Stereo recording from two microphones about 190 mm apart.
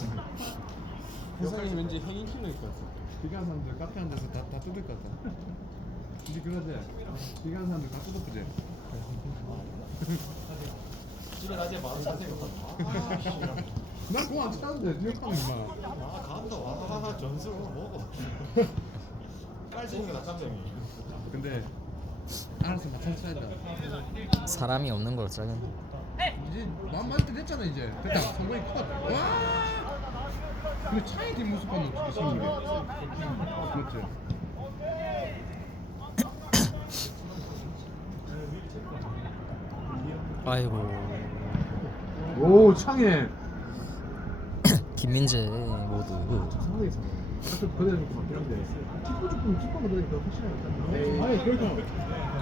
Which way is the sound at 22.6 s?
55° left (ahead or behind).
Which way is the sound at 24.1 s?
Centre (ahead or behind).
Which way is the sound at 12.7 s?
50° left (ahead or behind).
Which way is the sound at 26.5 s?
60° left (ahead or behind).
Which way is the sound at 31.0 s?
60° left (ahead or behind).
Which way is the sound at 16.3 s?
35° left (ahead or behind).